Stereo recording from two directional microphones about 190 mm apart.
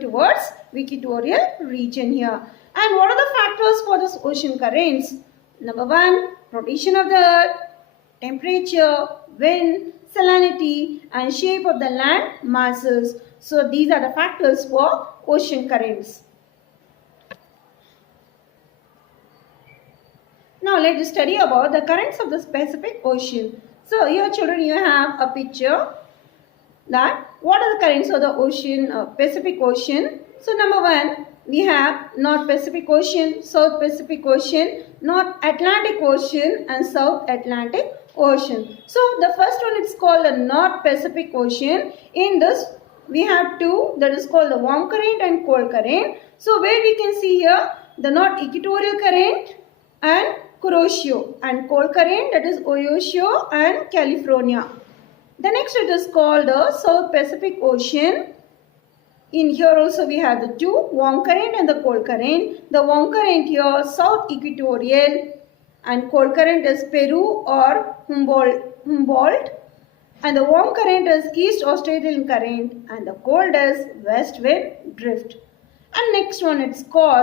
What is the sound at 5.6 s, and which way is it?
A woman's voice, 50° left (ahead or behind).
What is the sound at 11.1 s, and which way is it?
A woman's voice, 50° left (ahead or behind).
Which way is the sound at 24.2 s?
50° left (ahead or behind).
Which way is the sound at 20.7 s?
50° left (ahead or behind).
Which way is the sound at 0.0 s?
50° left (ahead or behind).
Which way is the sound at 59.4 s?
50° left (ahead or behind).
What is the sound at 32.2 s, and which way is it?
A woman's voice, 50° left (ahead or behind).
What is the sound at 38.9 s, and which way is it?
A woman's voice, 50° left (ahead or behind).